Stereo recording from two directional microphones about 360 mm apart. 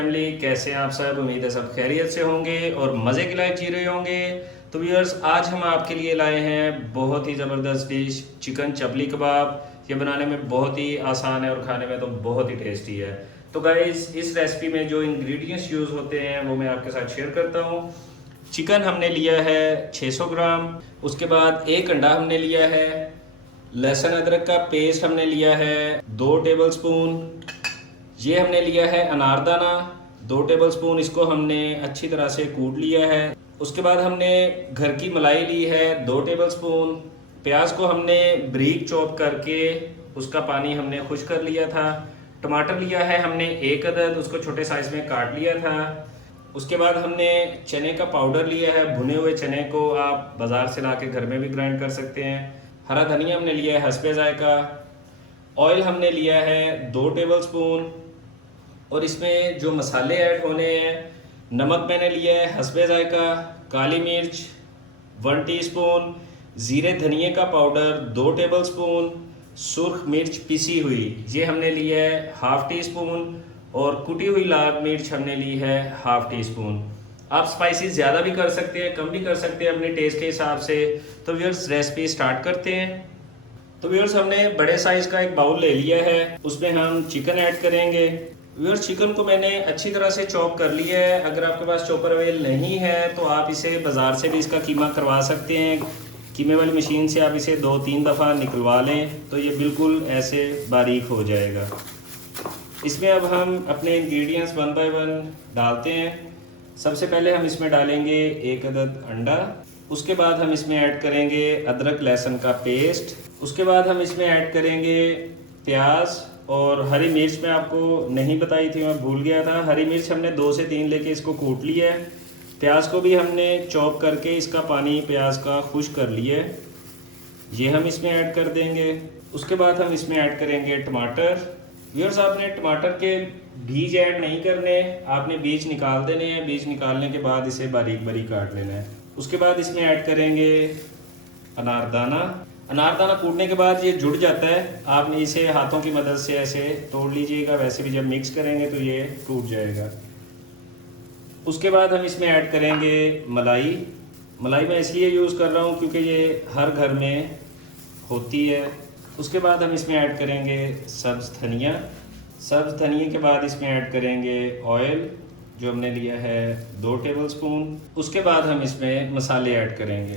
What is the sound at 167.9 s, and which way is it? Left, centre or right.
Speech, centre.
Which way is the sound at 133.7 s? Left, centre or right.
Right.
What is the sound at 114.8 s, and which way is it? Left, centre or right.
A man's voice, centre.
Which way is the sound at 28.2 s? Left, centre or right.
Centre.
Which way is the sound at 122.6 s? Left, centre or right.
Centre.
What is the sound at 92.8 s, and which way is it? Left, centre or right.
A man's voice, centre.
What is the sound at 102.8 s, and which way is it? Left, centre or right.
Speech, centre.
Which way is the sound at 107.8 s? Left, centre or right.
Right.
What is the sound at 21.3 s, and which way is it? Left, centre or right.
A man's voice, centre.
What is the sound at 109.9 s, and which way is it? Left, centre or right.
A man's voice, right.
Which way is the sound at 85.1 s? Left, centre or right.
Centre.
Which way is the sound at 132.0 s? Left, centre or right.
Centre.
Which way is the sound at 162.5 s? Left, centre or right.
Centre.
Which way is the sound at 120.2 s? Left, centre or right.
Centre.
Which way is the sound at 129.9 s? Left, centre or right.
Centre.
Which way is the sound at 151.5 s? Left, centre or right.
Right.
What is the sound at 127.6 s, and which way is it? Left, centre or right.
Speech, centre.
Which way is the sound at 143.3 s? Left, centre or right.
Centre.